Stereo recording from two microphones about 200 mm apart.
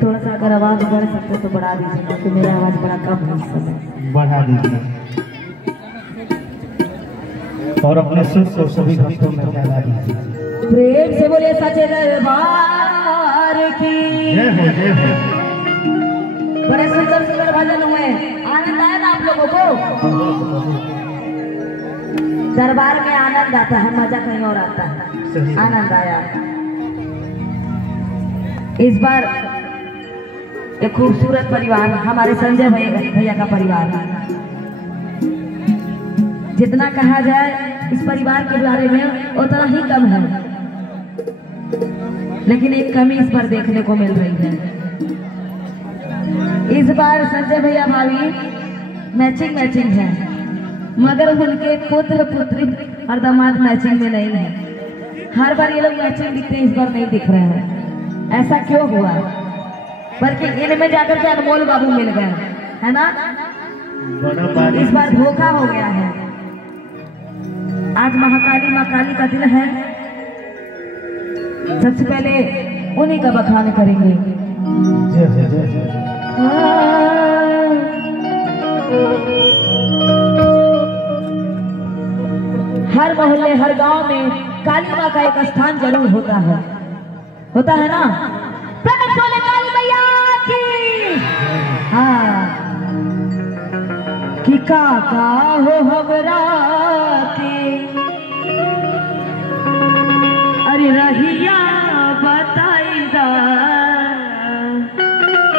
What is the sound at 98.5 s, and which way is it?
Music, 20° left (ahead or behind).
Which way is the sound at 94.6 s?
25° left (ahead or behind).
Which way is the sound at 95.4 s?
45° left (ahead or behind).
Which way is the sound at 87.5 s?
10° left (ahead or behind).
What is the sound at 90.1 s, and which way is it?
Music, 25° left (ahead or behind).